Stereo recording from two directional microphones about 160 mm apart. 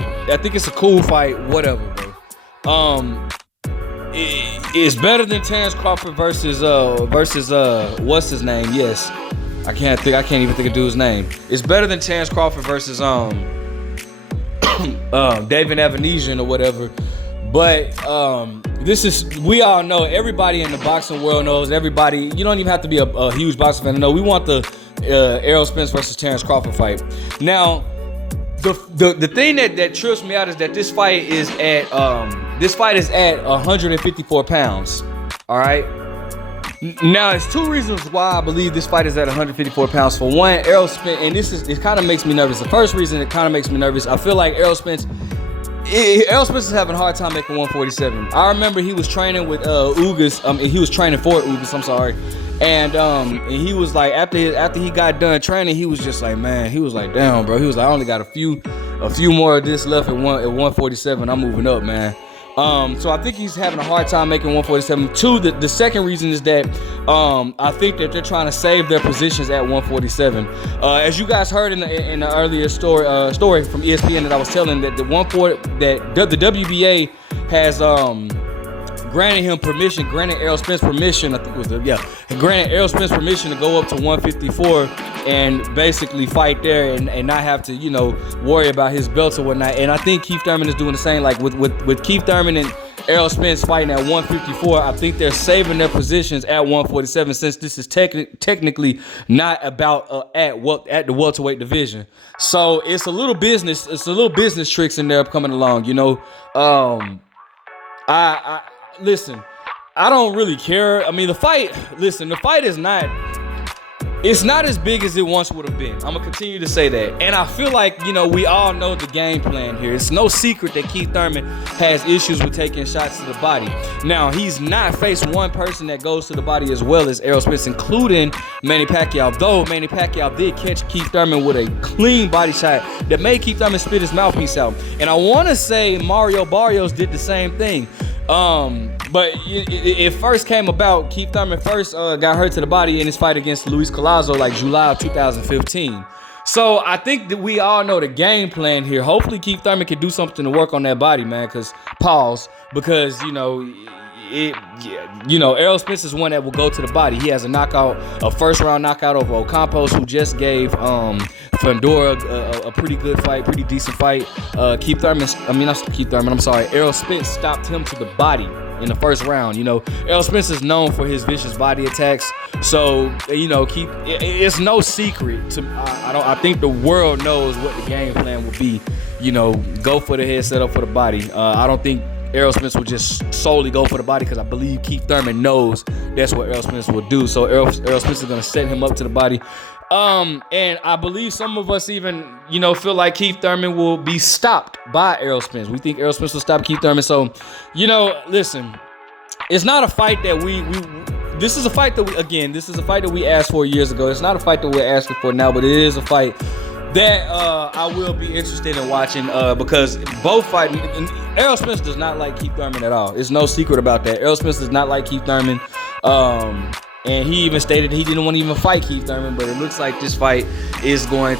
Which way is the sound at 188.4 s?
50° left (ahead or behind).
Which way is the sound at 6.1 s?
45° left (ahead or behind).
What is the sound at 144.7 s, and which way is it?
Speech, 40° left (ahead or behind).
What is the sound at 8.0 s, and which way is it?
Speech, 50° left (ahead or behind).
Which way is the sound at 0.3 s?
40° left (ahead or behind).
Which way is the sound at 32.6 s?
10° left (ahead or behind).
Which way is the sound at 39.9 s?
20° left (ahead or behind).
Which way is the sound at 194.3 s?
25° left (ahead or behind).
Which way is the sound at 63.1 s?
25° left (ahead or behind).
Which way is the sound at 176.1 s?
45° left (ahead or behind).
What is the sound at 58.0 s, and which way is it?
Speech, 30° left (ahead or behind).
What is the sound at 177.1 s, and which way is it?
A man's voice, centre (ahead or behind).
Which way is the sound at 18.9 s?
40° left (ahead or behind).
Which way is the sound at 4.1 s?
45° left (ahead or behind).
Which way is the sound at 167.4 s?
35° left (ahead or behind).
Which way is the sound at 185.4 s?
70° left (ahead or behind).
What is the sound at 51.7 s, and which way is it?
Speech, 40° left (ahead or behind).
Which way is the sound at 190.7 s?
35° left (ahead or behind).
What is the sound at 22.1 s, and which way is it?
Speech, 30° left (ahead or behind).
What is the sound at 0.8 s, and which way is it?
Speech, 55° left (ahead or behind).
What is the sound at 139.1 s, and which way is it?
Speech, 35° left (ahead or behind).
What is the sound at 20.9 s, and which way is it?
Speech, 40° left (ahead or behind).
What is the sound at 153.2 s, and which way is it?
Speech, centre (ahead or behind).